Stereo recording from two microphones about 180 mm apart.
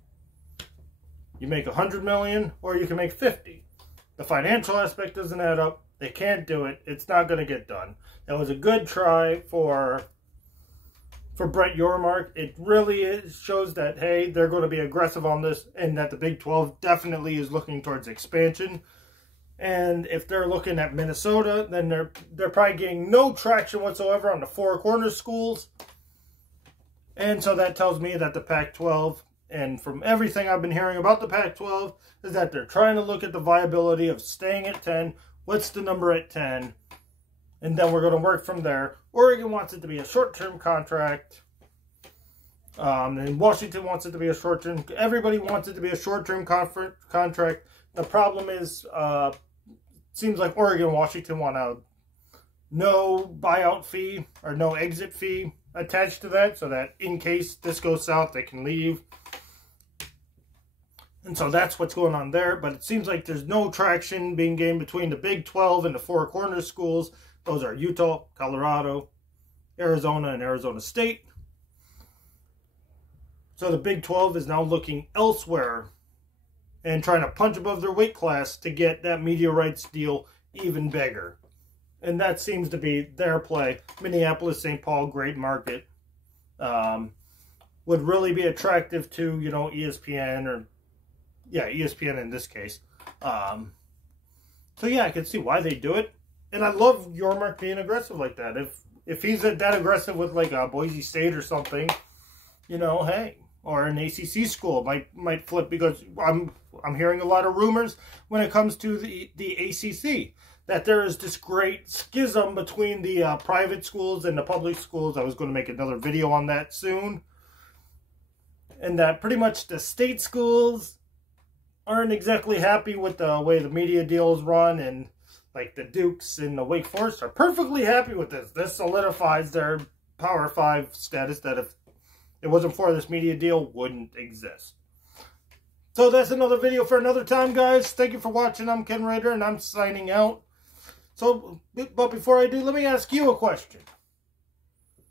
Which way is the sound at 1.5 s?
Centre (ahead or behind).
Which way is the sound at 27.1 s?
5° right (ahead or behind).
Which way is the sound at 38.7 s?
5° right (ahead or behind).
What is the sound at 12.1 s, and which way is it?
Speech, 10° right (ahead or behind).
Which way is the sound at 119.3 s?
5° right (ahead or behind).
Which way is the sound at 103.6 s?
5° right (ahead or behind).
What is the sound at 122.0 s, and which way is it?
Speech, 10° right (ahead or behind).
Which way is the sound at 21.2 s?
20° right (ahead or behind).